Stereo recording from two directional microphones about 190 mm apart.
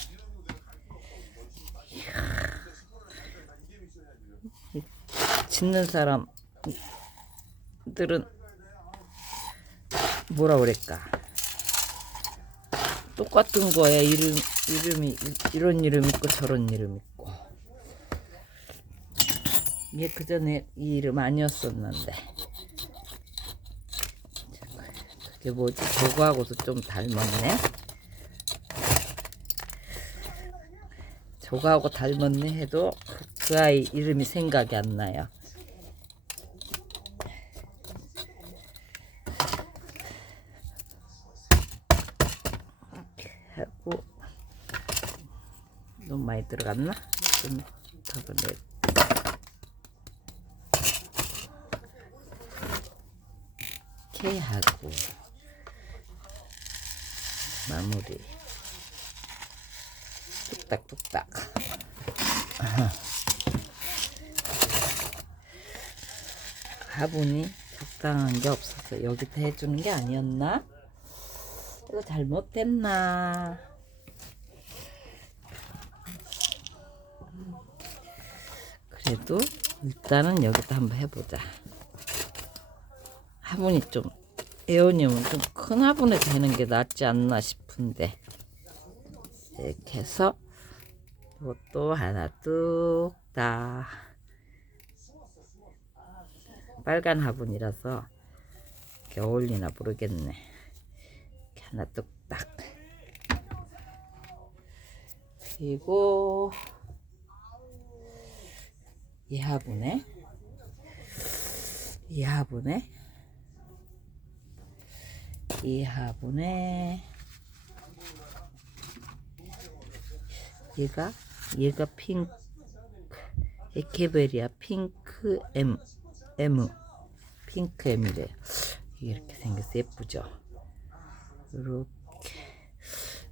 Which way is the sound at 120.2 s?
25° right (ahead or behind).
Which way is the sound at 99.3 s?
5° left (ahead or behind).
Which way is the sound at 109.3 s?
25° right (ahead or behind).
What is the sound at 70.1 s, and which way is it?
Speech, 35° right (ahead or behind).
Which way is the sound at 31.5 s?
25° right (ahead or behind).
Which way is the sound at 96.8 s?
5° left (ahead or behind).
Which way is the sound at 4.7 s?
5° right (ahead or behind).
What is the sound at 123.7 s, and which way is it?
Speech, 5° right (ahead or behind).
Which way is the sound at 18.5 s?
35° right (ahead or behind).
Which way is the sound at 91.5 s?
Centre (ahead or behind).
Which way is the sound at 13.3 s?
30° right (ahead or behind).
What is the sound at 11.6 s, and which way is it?
Coin, 15° right (ahead or behind).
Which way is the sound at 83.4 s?
25° right (ahead or behind).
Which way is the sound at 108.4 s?
30° right (ahead or behind).